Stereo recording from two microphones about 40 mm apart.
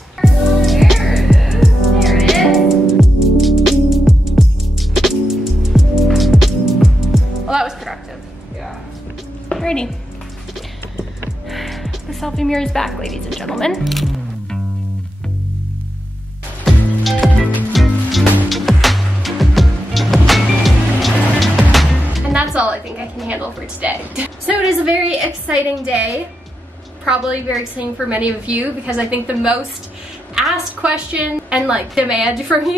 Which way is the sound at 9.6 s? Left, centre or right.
Centre.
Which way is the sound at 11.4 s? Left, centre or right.
Centre.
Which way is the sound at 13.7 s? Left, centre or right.
Centre.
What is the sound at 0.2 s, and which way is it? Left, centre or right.
Music, centre.